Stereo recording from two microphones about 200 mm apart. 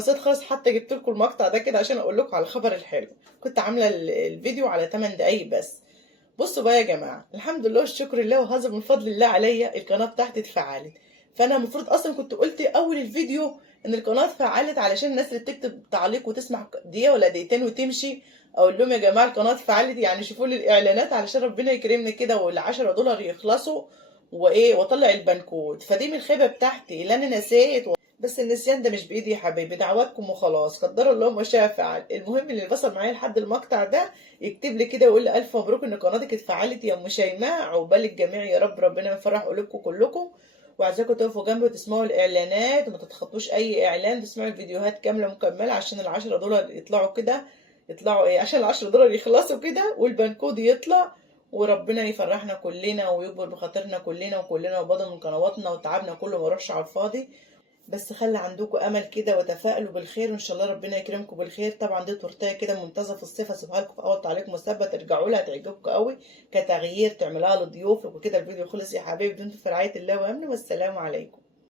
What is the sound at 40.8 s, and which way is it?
Speech, 25° right (ahead or behind).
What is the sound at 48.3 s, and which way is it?
Speech, 25° right (ahead or behind).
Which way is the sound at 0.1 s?
30° right (ahead or behind).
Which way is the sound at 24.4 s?
30° right (ahead or behind).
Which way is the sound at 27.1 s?
30° right (ahead or behind).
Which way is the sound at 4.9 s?
30° right (ahead or behind).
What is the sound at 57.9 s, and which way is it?
Speech, 30° right (ahead or behind).